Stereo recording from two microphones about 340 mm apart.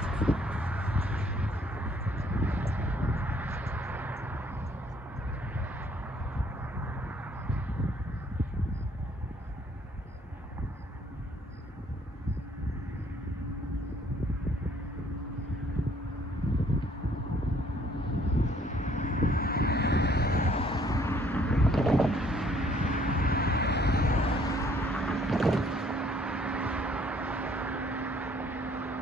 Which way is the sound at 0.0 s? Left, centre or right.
Centre.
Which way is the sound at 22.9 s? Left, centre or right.
Left.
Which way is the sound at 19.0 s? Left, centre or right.
Left.